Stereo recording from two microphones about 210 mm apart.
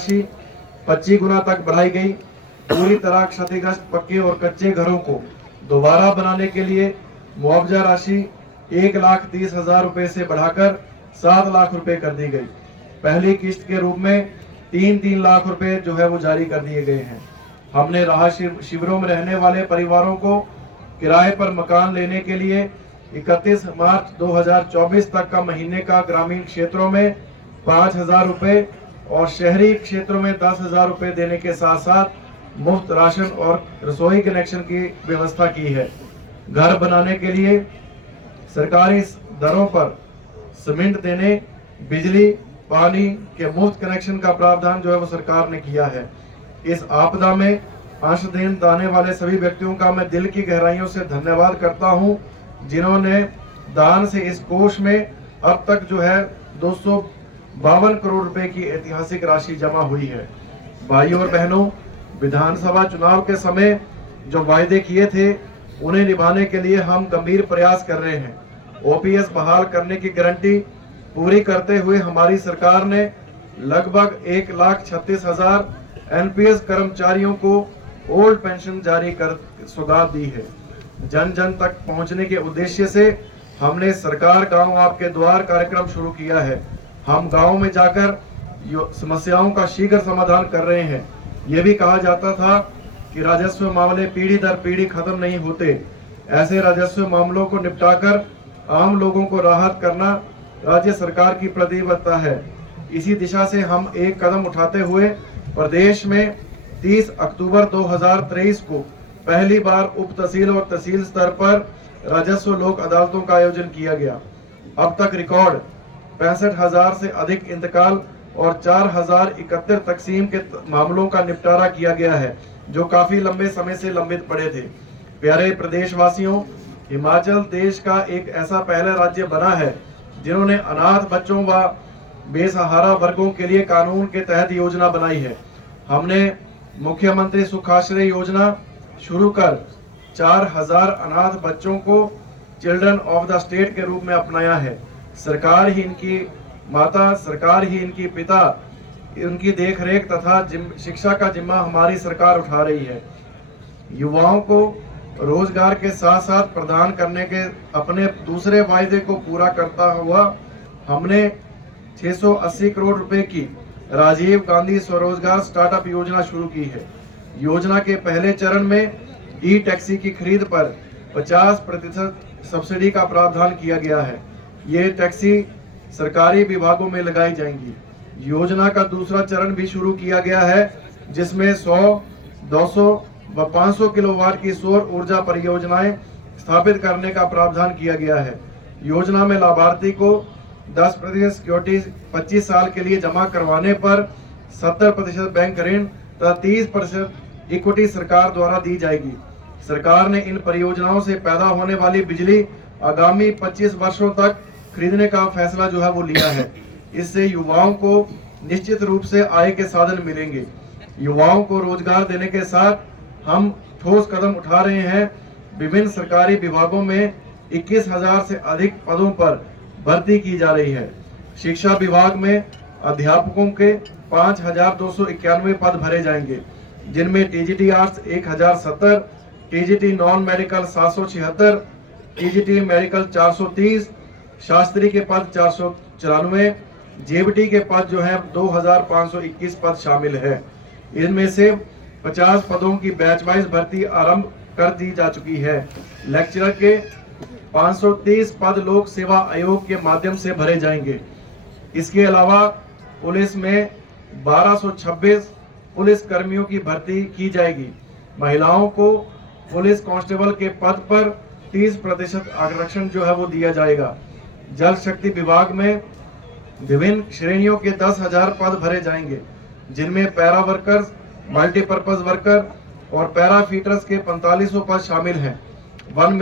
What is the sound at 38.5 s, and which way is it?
A man's voice, 55° left (ahead or behind).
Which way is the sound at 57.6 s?
60° left (ahead or behind).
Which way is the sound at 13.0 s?
55° left (ahead or behind).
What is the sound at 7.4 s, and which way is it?
A man's voice, 60° left (ahead or behind).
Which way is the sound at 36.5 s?
60° left (ahead or behind).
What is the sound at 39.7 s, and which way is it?
A man's voice, 60° left (ahead or behind).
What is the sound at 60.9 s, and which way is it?
A man's voice, 55° left (ahead or behind).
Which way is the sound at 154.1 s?
55° left (ahead or behind).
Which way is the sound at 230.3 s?
60° left (ahead or behind).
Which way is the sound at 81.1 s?
60° left (ahead or behind).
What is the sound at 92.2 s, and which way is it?
A man's voice, 60° left (ahead or behind).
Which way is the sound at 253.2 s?
55° left (ahead or behind).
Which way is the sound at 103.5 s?
55° left (ahead or behind).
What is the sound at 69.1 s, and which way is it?
Speech, 60° left (ahead or behind).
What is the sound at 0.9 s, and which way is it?
A man's voice, 55° left (ahead or behind).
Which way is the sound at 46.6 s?
60° left (ahead or behind).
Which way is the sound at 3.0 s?
55° left (ahead or behind).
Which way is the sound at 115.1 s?
60° left (ahead or behind).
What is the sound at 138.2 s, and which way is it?
Speech, 60° left (ahead or behind).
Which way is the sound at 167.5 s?
55° left (ahead or behind).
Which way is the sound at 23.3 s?
60° left (ahead or behind).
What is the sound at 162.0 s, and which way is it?
Speech, 55° left (ahead or behind).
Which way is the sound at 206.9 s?
55° left (ahead or behind).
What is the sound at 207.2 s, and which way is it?
Speech, 55° left (ahead or behind).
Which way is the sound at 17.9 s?
55° left (ahead or behind).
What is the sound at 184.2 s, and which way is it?
A man's voice, 55° left (ahead or behind).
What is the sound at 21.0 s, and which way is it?
A man's voice, 60° left (ahead or behind).